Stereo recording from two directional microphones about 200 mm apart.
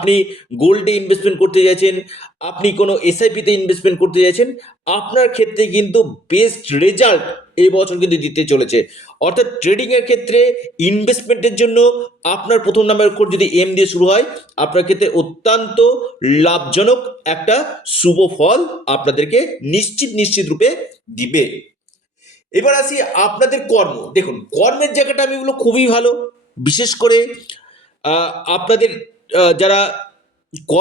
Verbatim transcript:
আপনি গোল্ডে ইনভেস্টমেন্ট করতে চাইছেন, আপনি কোনো এসআইপিতে ইনভেস্টমেন্ট করতে চাইছেন, আপনার ক্ষেত্রে কিন্তু বেস্ট রেজাল্ট এই বছর কিন্তু দিতে চলেছে। অর্থাৎ ট্রেডিংয়ের ক্ষেত্রে ইনভেস্টমেন্টের জন্য আপনার প্রথম নাম্বার অক্ষর যদি এম দিয়ে শুরু হয়, আপনার ক্ষেত্রে অত্যন্ত লাভজনক একটা শুভ ফল আপনাদেরকে নিশ্চিত নিশ্চিত রূপে দিবে। এবার আসি আপনাদের কর্ম। দেখুন, কর্মের জায়গাটা আমি বলবো খুবই ভালো, বিশেষ করে আপনাদের যারা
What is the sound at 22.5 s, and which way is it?
A man's voice, 40° left (ahead or behind).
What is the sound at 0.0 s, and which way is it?
Speech, 30° left (ahead or behind).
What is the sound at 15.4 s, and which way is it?
A man's voice, 30° left (ahead or behind).